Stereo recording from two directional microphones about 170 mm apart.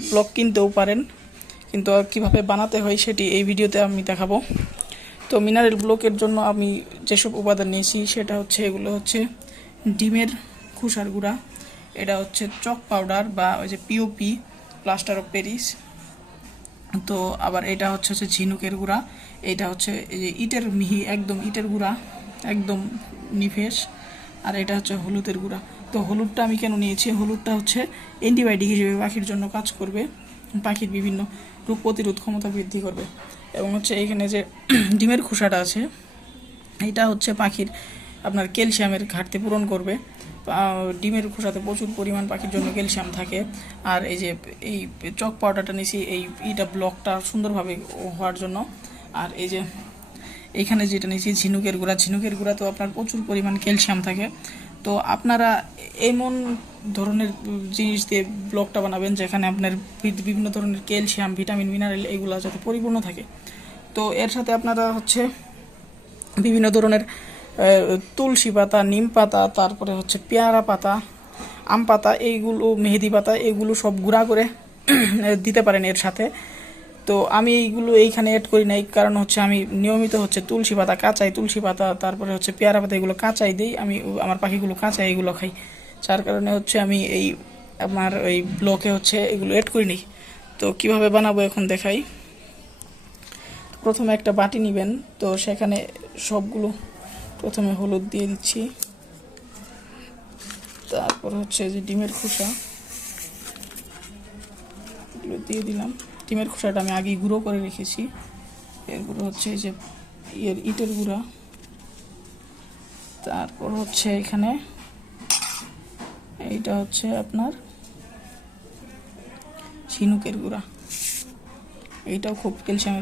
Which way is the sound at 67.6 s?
25° left (ahead or behind).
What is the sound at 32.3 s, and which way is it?
Speech, 15° left (ahead or behind).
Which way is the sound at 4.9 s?
5° left (ahead or behind).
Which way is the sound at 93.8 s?
5° left (ahead or behind).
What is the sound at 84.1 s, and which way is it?
A woman's voice, centre (ahead or behind).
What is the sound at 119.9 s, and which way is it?
A woman's voice, 5° right (ahead or behind).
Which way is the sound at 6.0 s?
15° left (ahead or behind).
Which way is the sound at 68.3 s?
10° left (ahead or behind).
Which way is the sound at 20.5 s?
5° left (ahead or behind).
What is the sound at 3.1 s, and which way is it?
Speech, 15° left (ahead or behind).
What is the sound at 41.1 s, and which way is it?
A woman's voice, 5° right (ahead or behind).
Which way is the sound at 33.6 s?
Centre (ahead or behind).